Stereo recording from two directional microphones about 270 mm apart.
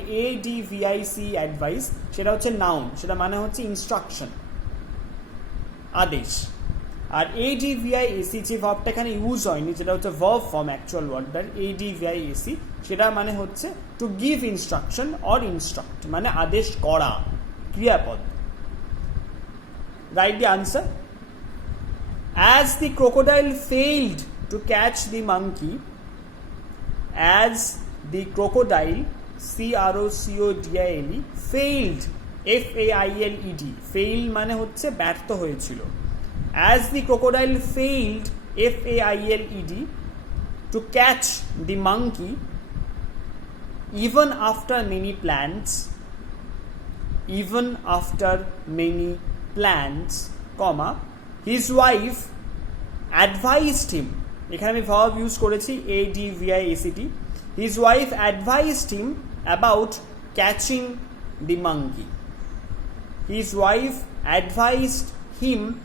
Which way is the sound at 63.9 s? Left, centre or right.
Left.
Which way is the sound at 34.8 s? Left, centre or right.
Left.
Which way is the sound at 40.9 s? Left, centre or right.
Left.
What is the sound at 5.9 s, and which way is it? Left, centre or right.
A man's voice, left.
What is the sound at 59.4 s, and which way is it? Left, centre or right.
A man's voice, left.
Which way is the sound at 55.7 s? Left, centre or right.
Left.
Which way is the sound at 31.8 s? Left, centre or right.
Centre.